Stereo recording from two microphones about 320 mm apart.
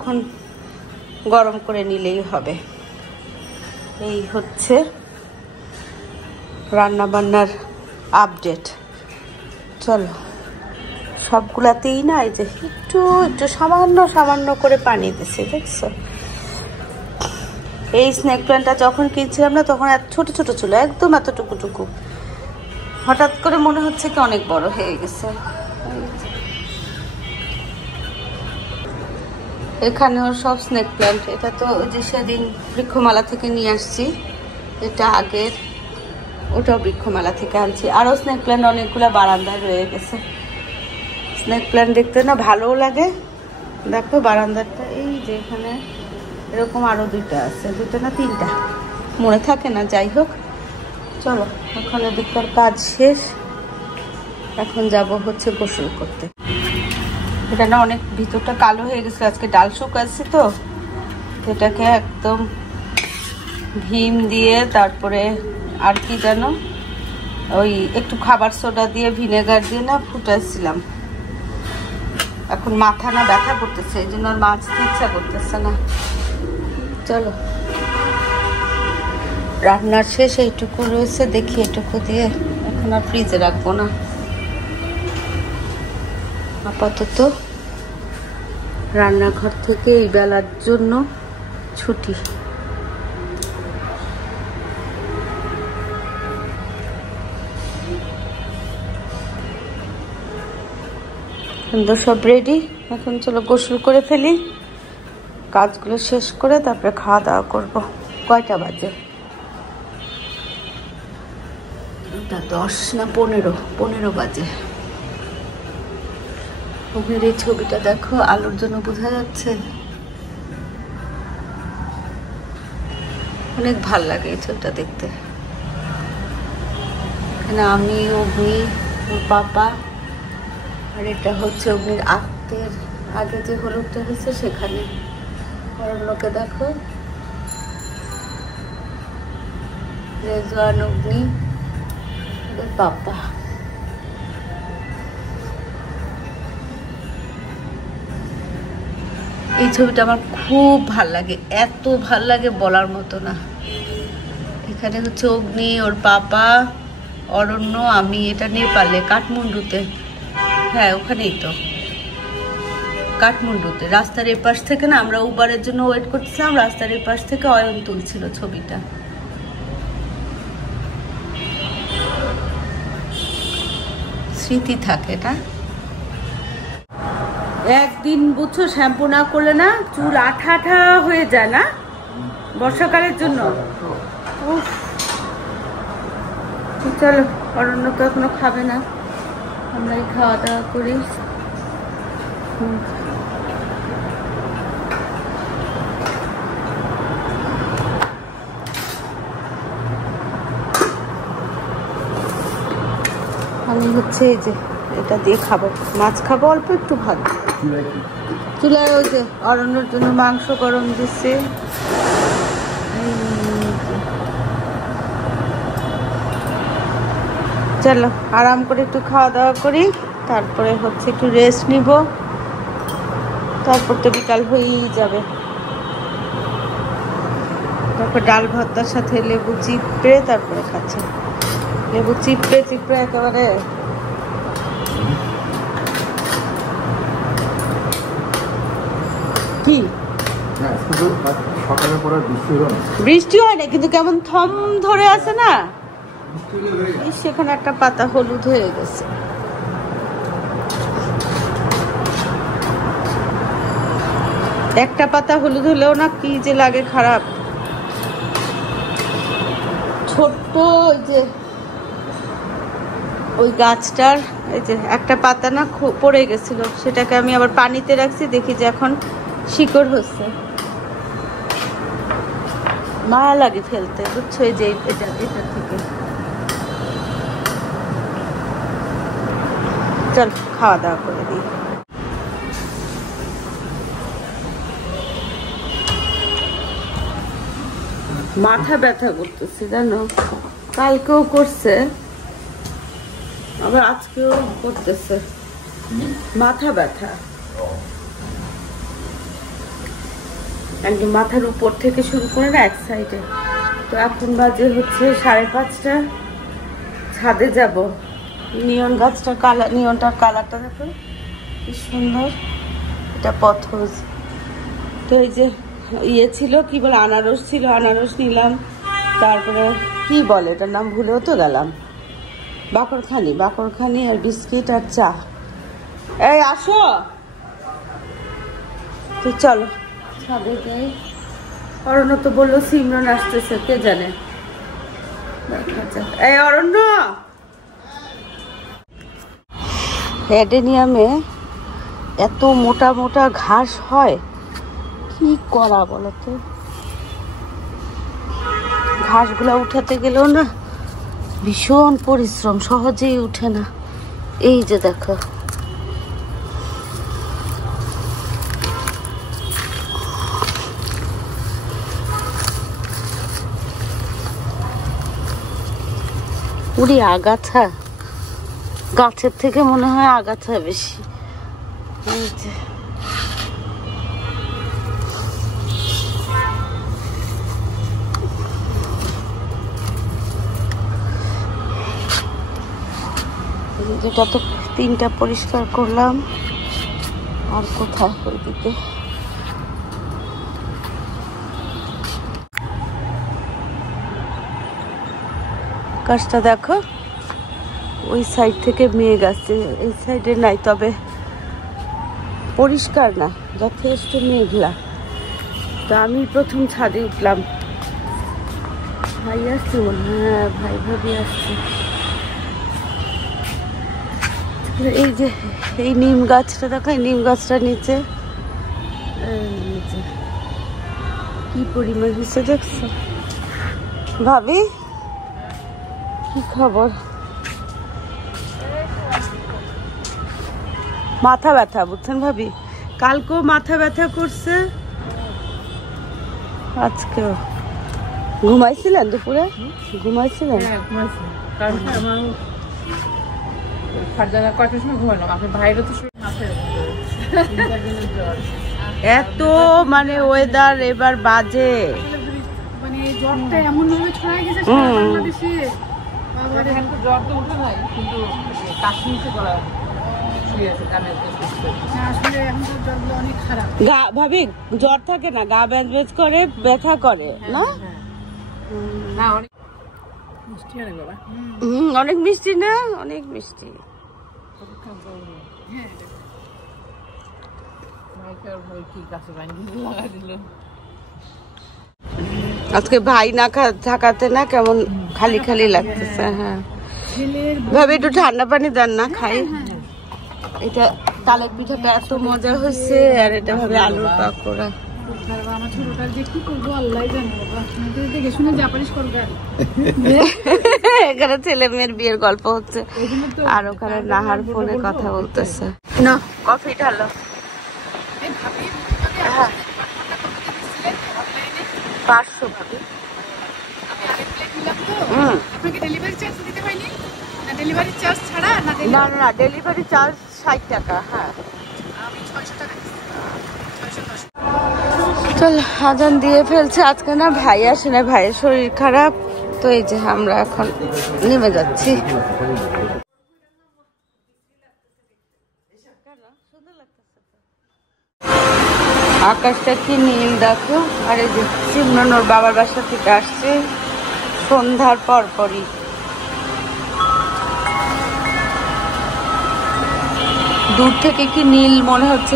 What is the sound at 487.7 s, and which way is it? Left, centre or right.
Speech, centre.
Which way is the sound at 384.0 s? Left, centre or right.
Centre.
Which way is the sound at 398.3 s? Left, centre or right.
Centre.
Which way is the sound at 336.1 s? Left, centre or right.
Centre.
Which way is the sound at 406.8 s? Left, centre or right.
Centre.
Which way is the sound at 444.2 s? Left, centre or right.
Left.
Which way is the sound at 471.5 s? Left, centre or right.
Centre.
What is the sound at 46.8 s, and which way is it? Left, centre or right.
A woman's voice, centre.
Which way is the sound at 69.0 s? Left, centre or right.
Centre.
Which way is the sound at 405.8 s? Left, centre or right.
Centre.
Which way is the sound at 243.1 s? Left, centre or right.
Centre.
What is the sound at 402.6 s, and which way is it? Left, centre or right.
Speech, centre.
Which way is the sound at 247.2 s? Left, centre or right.
Centre.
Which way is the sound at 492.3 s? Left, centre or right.
Centre.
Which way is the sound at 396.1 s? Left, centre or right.
Centre.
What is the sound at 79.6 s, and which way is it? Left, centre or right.
A woman's voice, centre.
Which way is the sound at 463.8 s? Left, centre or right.
Centre.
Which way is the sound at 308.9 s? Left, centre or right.
Centre.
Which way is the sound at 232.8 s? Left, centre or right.
Centre.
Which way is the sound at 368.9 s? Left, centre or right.
Centre.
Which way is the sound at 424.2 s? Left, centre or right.
Centre.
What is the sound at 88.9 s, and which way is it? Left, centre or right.
A woman's voice, centre.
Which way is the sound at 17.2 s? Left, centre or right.
Centre.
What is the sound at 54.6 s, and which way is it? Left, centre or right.
A woman's voice, centre.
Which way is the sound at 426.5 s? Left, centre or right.
Centre.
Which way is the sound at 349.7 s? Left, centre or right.
Centre.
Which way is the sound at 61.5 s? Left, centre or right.
Centre.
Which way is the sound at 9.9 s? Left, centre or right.
Centre.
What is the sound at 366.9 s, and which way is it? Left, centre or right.
Speech, centre.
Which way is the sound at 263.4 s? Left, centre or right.
Centre.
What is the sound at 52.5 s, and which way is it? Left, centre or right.
A woman's voice, centre.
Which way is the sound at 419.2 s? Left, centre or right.
Centre.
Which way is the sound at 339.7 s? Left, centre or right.
Centre.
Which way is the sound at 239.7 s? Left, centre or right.
Centre.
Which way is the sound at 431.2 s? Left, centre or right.
Centre.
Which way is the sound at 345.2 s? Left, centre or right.
Centre.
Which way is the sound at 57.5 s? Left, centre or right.
Centre.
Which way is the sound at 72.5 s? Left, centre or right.
Centre.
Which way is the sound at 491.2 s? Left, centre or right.
Centre.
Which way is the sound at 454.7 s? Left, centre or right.
Centre.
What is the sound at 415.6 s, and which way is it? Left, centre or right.
A woman's voice, centre.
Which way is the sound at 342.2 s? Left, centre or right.
Centre.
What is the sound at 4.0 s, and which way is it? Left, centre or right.
A woman's voice, centre.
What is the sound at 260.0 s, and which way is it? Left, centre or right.
A woman's voice, centre.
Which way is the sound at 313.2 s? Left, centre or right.
Centre.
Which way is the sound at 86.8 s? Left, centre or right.
Centre.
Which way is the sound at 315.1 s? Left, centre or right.
Centre.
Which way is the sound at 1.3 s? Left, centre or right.
Centre.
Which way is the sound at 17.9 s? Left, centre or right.
Centre.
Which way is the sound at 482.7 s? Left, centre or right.
Centre.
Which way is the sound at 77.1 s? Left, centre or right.
Centre.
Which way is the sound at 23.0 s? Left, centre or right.
Centre.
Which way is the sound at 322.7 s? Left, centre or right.
Centre.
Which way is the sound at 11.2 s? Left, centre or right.
Centre.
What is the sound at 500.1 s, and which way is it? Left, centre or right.
Speech, centre.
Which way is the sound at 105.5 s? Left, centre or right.
Centre.